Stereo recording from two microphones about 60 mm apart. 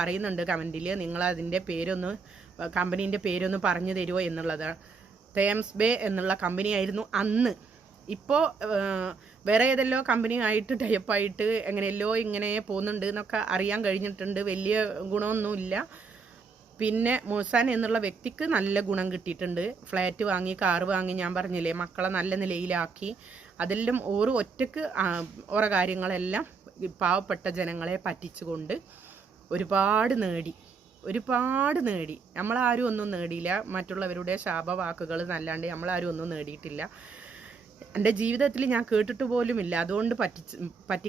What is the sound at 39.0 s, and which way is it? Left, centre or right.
Speech, centre.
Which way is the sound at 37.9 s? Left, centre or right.
Right.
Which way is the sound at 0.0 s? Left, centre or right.
Centre.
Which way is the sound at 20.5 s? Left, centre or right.
Right.